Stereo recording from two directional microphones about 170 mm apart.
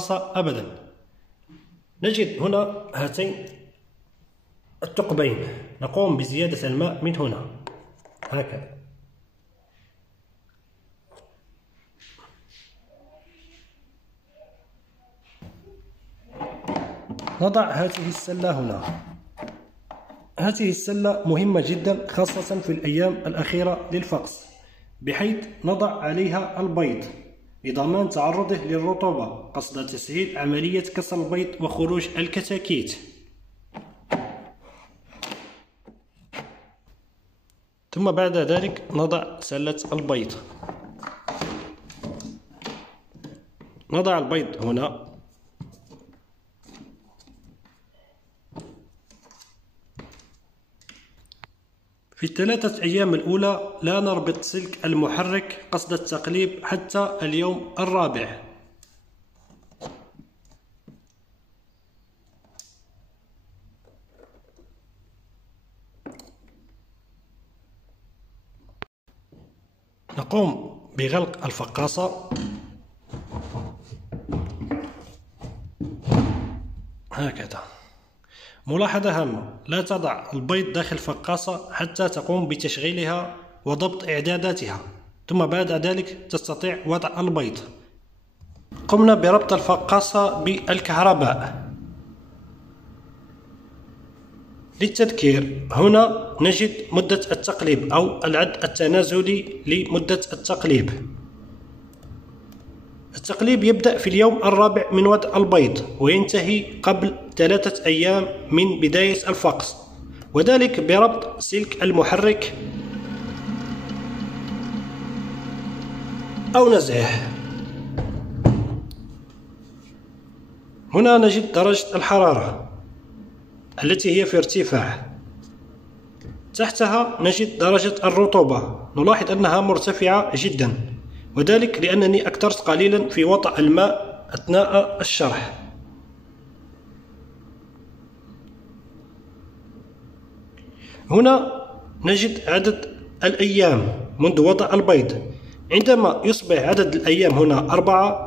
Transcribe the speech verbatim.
أبدا. نجد هنا هاتين الثقبين، نقوم بزيادة الماء من هنا هكذا، نضع هذه السلة هنا. هذه السلة مهمة جدا خاصة في الأيام الأخيرة للفقس، بحيث نضع عليها البيض لضمان تعرضه للرطوبة قصد تسهيل عملية كسر البيض وخروج الكتاكيت. ثم بعد ذلك نضع سلة البيض، نضع البيض هنا في الثلاثة أيام الأولى. لا نربط سلك المحرك قصد التقليب حتى اليوم الرابع. نقوم بغلق الفقاصة هكذا. ملاحظة هامة: لا تضع البيض داخل الفقاصة حتى تقوم بتشغيلها وضبط إعداداتها، ثم بعد ذلك تستطيع وضع البيض. قمنا بربط الفقاصة بالكهرباء. للتذكير، هنا نجد مدة التقليب أو العد التنازلي لمدة التقليب. التقليب يبدأ في اليوم الرابع من وضع البيض وينتهي قبل ثلاثة أيام من بداية الفقس، وذلك بربط سلك المحرك أو نزعه. هنا نجد درجة الحرارة التي هي في ارتفاع، تحتها نجد درجة الرطوبة، نلاحظ أنها مرتفعة جدا، وذلك لأنني أكثرت قليلا في وضع الماء أثناء الشرح. هنا نجد عدد الأيام منذ وضع البيض. عندما يصبح عدد الأيام هنا أربعة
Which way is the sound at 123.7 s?
5° left (ahead or behind).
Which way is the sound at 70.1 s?
Centre (ahead or behind).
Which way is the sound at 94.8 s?
Centre (ahead or behind).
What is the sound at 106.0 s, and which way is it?
A man's voice, 5° left (ahead or behind).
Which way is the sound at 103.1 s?
5° left (ahead or behind).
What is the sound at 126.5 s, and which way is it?
A man's voice, 5° left (ahead or behind).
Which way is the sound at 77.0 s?
Centre (ahead or behind).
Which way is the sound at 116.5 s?
Centre (ahead or behind).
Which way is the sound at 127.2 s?
5° left (ahead or behind).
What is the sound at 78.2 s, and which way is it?
A man's voice, centre (ahead or behind).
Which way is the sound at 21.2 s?
20° right (ahead or behind).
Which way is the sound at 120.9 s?
Centre (ahead or behind).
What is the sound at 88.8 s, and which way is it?
A man's voice, 5° left (ahead or behind).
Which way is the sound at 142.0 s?
Centre (ahead or behind).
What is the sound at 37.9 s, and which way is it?
A man's voice, centre (ahead or behind).